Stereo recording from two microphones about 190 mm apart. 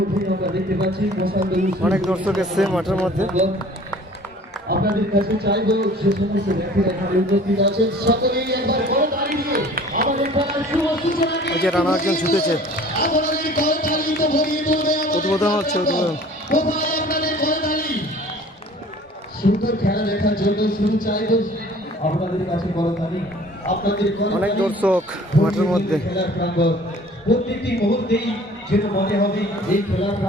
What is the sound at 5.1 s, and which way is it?
Speech, 55° right (ahead or behind).